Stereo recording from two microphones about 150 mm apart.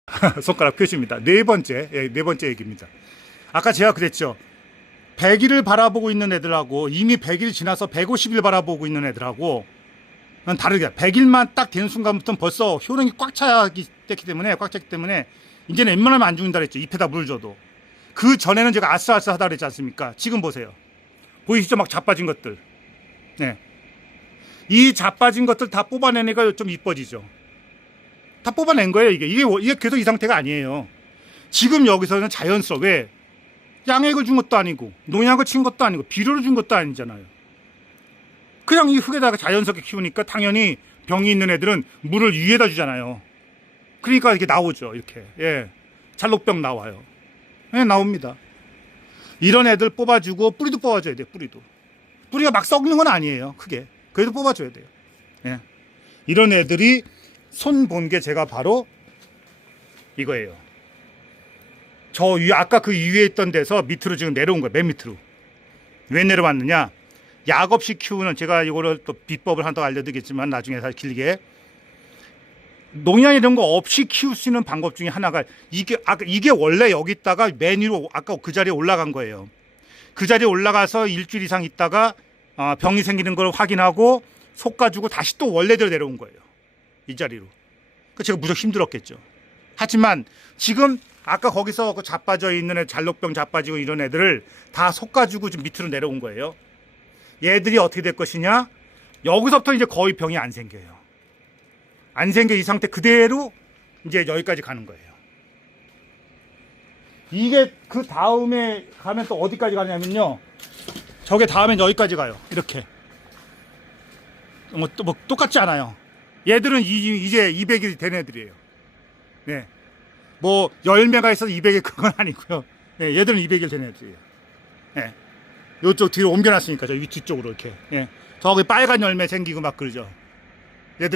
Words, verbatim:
손가락 표시입니다. 네 번째, 예, 네 번째 얘기입니다. 아까 제가 그랬죠. 백 일을 바라보고 있는 애들하고 이미 백 일 지나서 백오십 일 바라보고 있는 애들하고 다르게 백 일만 딱 되는 순간부터 벌써 효능이 꽉 차기 때문에 꽉 찼기 때문에 이제는 웬만하면 안 죽는다 그랬죠. 잎에다 물 줘도. 그 전에는 제가 아슬아슬하다 그랬지 않습니까? 지금 보세요. 보이시죠? 막 자빠진 것들. 네. 이 자빠진 것들 다 뽑아내니까 좀 이뻐지죠. 다 뽑아낸 거예요, 이게. 이게, 이게 계속 이 상태가 아니에요. 지금 여기서는 자연스러워. 왜? 양액을 준 것도 아니고, 농약을 친 것도 아니고, 비료를 준 것도 아니잖아요. 그냥 이 흙에다가 자연스럽게 키우니까 당연히 병이 있는 애들은 물을 위에다 주잖아요. 그러니까 이렇게 나오죠, 이렇게. 예. 잘록병 나와요. 예, 나옵니다. 이런 애들 뽑아주고, 뿌리도 뽑아줘야 돼요, 뿌리도. 뿌리가 막 썩는 건 아니에요, 크게. 그래도 뽑아줘야 돼요. 예. 이런 애들이 손 본 게 제가 바로 이거예요. 저 위, 아까 그 위에 있던 데서 밑으로 지금 내려온 거예요. 맨 밑으로. 왜 내려왔느냐? 약 없이 키우는, 제가 이거를 또 비법을 하나 더 알려드리겠지만 나중에 사실 길게. 농약 이런 거 없이 키울 수 있는 방법 중에 하나가 이게, 아까 이게 원래 여기 있다가 맨 위로 아까 그 자리에 올라간 거예요. 그 자리에 올라가서 일주일 이상 있다가 어, 병이 생기는 걸 확인하고 솎아주고 다시 또 원래대로 내려온 거예요. 이 자리로. 그 제가 무척 힘들었겠죠. 하지만 지금 아까 거기서 그 자빠져 있는 애, 잘록병 자빠지고 이런 애들을 다 솎아주고 좀 밑으로 내려온 거예요. 얘들이 어떻게 될 것이냐? 여기서부터 이제 거의 병이 안 생겨요. 안 생겨 이 상태 그대로 이제 여기까지 가는 거예요. 이게 그 다음에 가면 또 어디까지 가냐면요. 저게 다음엔 여기까지 가요. 이렇게. 뭐, 또 뭐 똑같지 않아요. 얘들은 이, 이제 이백 일이 된 애들이에요. 네. 뭐, 열매가 있어서 이백 일 그건 아니고요. 네, 얘들은 이백 일 된 애들이에요. 네. 요쪽 뒤로 옮겨놨으니까, 저 뒤쪽으로 이렇게. 네. 저기 빨간 열매 생기고 막 그러죠.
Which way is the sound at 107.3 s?
25° left (ahead or behind).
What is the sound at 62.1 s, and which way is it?
A man's voice, 15° left (ahead or behind).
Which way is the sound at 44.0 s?
10° left (ahead or behind).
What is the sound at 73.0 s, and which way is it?
Speech, 10° left (ahead or behind).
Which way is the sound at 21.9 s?
10° left (ahead or behind).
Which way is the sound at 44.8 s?
10° left (ahead or behind).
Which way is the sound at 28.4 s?
Centre (ahead or behind).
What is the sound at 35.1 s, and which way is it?
Speech, 15° left (ahead or behind).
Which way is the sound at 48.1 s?
30° left (ahead or behind).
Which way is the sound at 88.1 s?
Centre (ahead or behind).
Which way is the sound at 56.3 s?
65° left (ahead or behind).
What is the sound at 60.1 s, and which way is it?
A man's voice, 5° left (ahead or behind).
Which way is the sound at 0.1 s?
20° left (ahead or behind).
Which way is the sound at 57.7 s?
25° left (ahead or behind).